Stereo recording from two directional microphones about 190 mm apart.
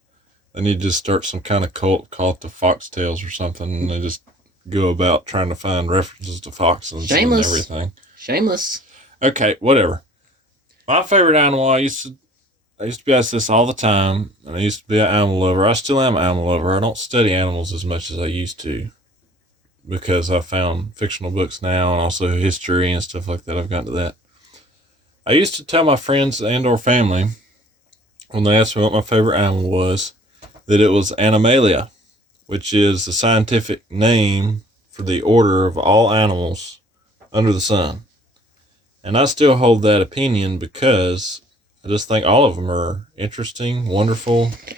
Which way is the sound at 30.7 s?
40° right (ahead or behind).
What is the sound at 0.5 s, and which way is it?
Speech, 40° right (ahead or behind).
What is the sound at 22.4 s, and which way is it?
Speech, 40° right (ahead or behind).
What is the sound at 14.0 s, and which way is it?
Speech, 30° right (ahead or behind).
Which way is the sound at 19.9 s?
25° right (ahead or behind).